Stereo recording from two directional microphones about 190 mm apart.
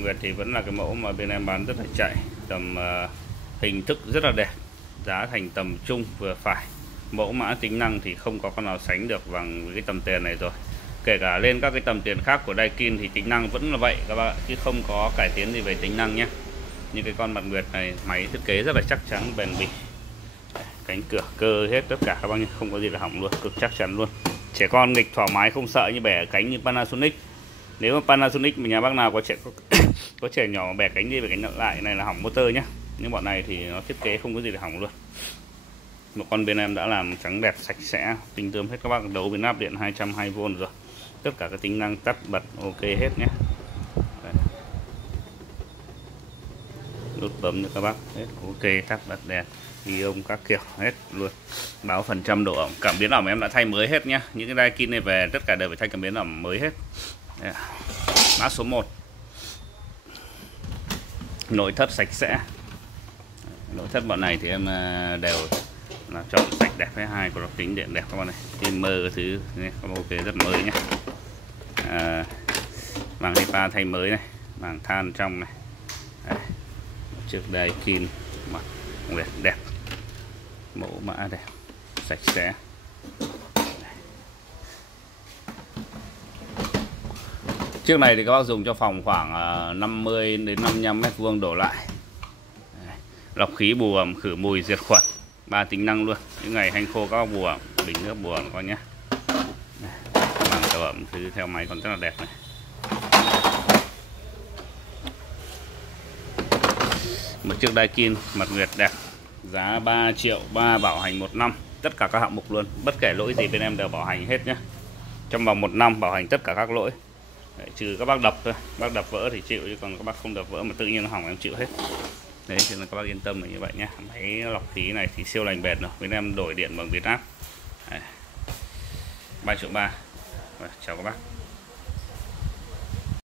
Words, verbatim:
Nguyệt thì vẫn là cái mẫu mà bên em bán rất là chạy, tầm uh, hình thức rất là đẹp, giá thành tầm trung vừa phải. Mẫu mã tính năng thì không có con nào sánh được bằng cái tầm tiền này rồi. Kể cả lên các cái tầm tiền khác của Daikin thì tính năng vẫn là vậy các bạn, chứ không có cải tiến gì về tính năng nhé. Như cái con Bạt Nguyệt này, máy thiết kế rất là chắc chắn, bền bỉ. Cánh cửa cơ hết tất cả các bác nhé, không có gì là hỏng luôn, cực chắc chắn luôn. Trẻ con nghịch thoải mái, không sợ như bẻ cánh như Panasonic. Nếu mà Panasonic mà nhà bác nào có trẻ có, có trẻ nhỏ bẻ cánh đi bẻ cánh lại này là hỏng motor nhé. Nhưng bọn này thì nó thiết kế không có gì là hỏng luôn. Một con bên em đã làm trắng đẹp sạch sẽ, tinh tươm hết các bác, đấu biến áp điện hai trăm hai mươi vôn rồi. Tất cả các tính năng tắt bật ok hết nhé. Đây. Nút bấm cho các bác hết ok, tắt bật đèn, ghi ông các kiểu hết luôn. Báo phần trăm độ ẩm, cảm biến ẩm em đã thay mới hết nhé. Những cái Daikin này về tất cả đều phải thay cảm biến ẩm mới hết. Đây. Mã số một. Nội thất sạch sẽ. Nội thất bọn này thì em đều là chọn sạch đẹp hết, hai của kính điện đẹp các bạn này, tim mơ thứ này, ok rất mới nhé. À, màng HEPA thay mới này, màng than trong này. Đây. Trước Daikin mặt Nguyệt đẹp, mẫu mã đẹp, sạch sẽ. Chiếc này thì các bác dùng cho phòng khoảng năm mươi đến năm mươi lăm mét vuông đổ lại. Đây. Lọc khí, bù ẩm, khử mùi, diệt khuẩn, ba tính năng luôn. Những ngày hanh khô các bác bù ẩm, bình nước bù ẩm coi nhé. Màng độ ẩm thứ theo máy còn rất là đẹp này. Một chiếc Daikin Bạt Nguyệt đẹp, giá ba triệu ba, bảo hành một năm, tất cả các hạng mục luôn, bất kể lỗi gì bên em đều bảo hành hết nhé. Trong vòng một năm bảo hành tất cả các lỗi. Đấy, trừ các bác đập thôi, bác đập vỡ thì chịu, chứ còn các bác không đập vỡ mà tự nhiên nó hỏng em chịu hết. Đấy, cho nên các bác yên tâm là như vậy nhé. Máy lọc khí này thì siêu lành bền rồi, bên em đổi điện bằng biến áp. ba triệu ba. Chào các bác.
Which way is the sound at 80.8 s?
15° left (ahead or behind).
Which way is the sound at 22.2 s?
5° left (ahead or behind).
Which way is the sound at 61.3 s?
15° right (ahead or behind).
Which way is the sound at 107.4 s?
20° right (ahead or behind).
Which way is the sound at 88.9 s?
25° left (ahead or behind).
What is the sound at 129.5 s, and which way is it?
Speech, centre (ahead or behind).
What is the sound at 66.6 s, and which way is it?
Speech, 10° left (ahead or behind).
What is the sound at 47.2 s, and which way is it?
Speech, 10° left (ahead or behind).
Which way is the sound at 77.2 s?
25° left (ahead or behind).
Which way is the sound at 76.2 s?
15° left (ahead or behind).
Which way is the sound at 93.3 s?
Centre (ahead or behind).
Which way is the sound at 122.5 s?
5° left (ahead or behind).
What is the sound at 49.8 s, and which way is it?
Speech, 15° left (ahead or behind).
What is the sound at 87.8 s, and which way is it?
Speech, 25° left (ahead or behind).